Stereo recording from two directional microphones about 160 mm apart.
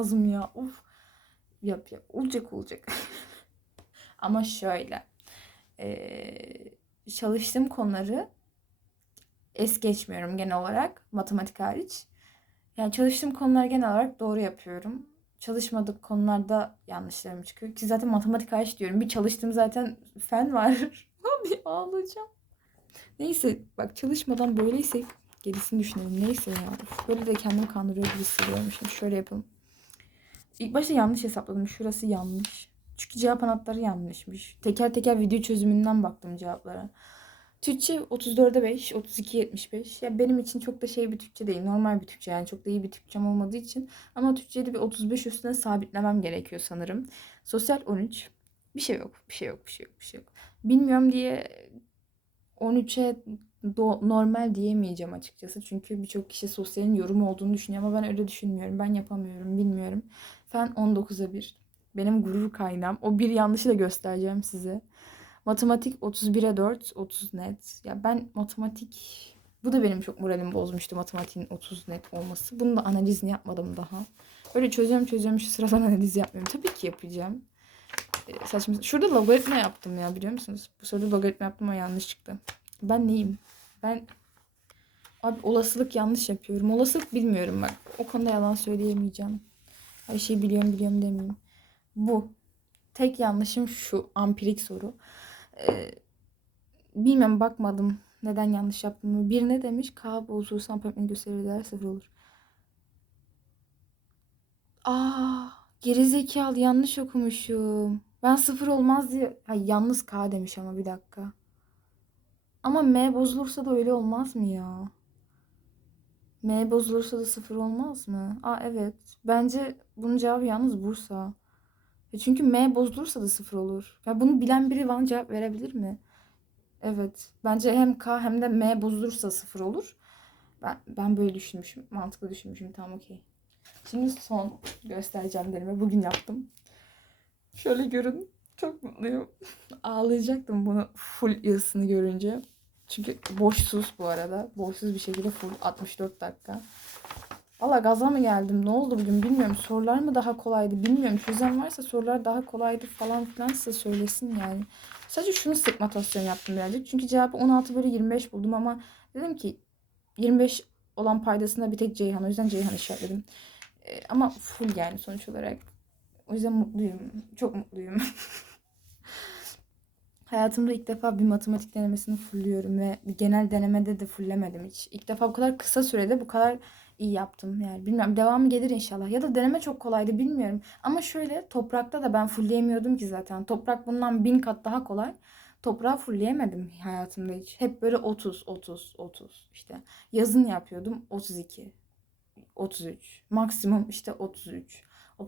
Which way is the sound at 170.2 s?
15° right (ahead or behind).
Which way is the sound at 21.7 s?
15° right (ahead or behind).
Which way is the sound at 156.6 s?
25° right (ahead or behind).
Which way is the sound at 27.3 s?
35° right (ahead or behind).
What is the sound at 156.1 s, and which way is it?
Speech, 40° right (ahead or behind).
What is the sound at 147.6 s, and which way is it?
A woman's voice, 20° right (ahead or behind).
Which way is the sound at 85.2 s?
35° right (ahead or behind).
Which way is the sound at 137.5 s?
20° right (ahead or behind).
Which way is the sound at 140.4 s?
20° right (ahead or behind).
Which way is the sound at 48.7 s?
Centre (ahead or behind).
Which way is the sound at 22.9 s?
25° right (ahead or behind).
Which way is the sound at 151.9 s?
30° right (ahead or behind).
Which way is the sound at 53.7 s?
15° right (ahead or behind).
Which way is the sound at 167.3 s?
15° right (ahead or behind).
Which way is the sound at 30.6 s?
10° right (ahead or behind).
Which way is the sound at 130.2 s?
20° right (ahead or behind).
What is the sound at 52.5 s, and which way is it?
Speech, 30° right (ahead or behind).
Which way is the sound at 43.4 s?
25° right (ahead or behind).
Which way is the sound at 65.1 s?
20° right (ahead or behind).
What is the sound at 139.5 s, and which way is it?
Speech, 30° right (ahead or behind).